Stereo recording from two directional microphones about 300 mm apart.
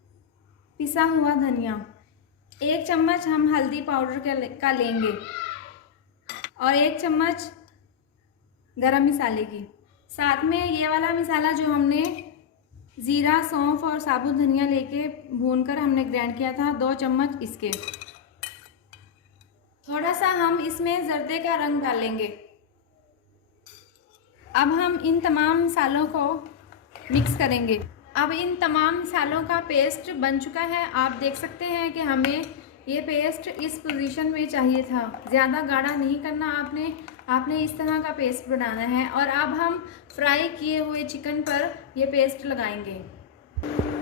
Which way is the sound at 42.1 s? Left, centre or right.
Left.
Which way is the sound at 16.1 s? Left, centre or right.
Left.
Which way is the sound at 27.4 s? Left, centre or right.
Left.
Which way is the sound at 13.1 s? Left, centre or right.
Left.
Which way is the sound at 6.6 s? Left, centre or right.
Left.